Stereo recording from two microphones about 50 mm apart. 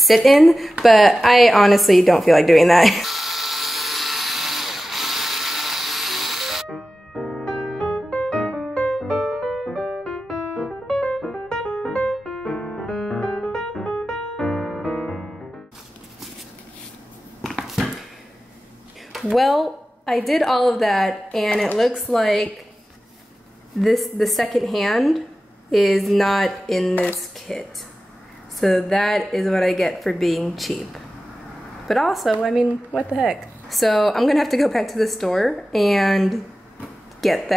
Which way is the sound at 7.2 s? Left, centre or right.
Centre.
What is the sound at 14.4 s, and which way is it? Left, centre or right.
Music, centre.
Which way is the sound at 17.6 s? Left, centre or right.
Centre.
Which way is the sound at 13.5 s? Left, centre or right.
Centre.